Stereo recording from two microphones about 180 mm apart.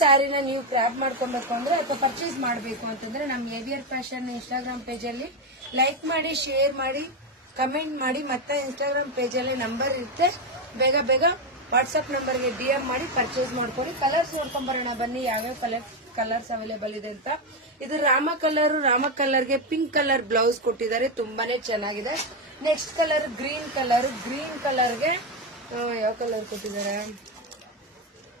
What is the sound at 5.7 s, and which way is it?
A woman's voice, 75° right (ahead or behind).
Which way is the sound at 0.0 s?
30° right (ahead or behind).